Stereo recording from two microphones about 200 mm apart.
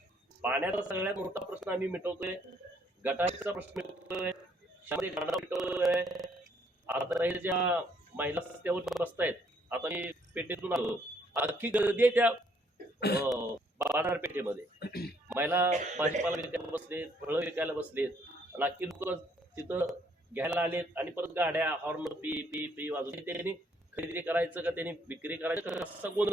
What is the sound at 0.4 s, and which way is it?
A man's voice, 10° right (ahead or behind).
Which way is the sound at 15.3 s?
10° right (ahead or behind).